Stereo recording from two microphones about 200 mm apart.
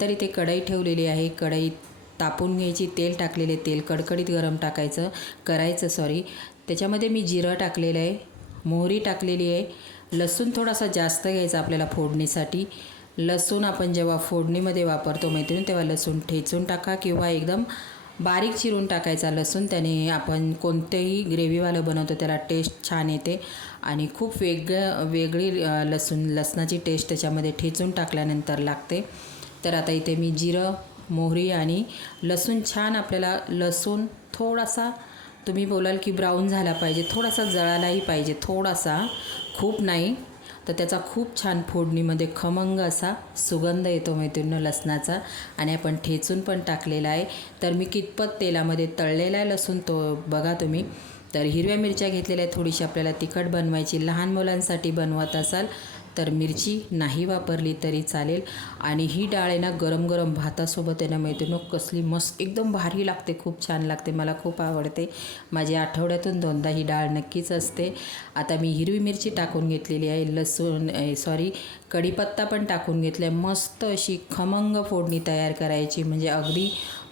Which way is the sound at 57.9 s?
45° left (ahead or behind).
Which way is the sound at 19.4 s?
45° left (ahead or behind).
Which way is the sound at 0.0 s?
45° left (ahead or behind).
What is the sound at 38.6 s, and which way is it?
Speech, 45° left (ahead or behind).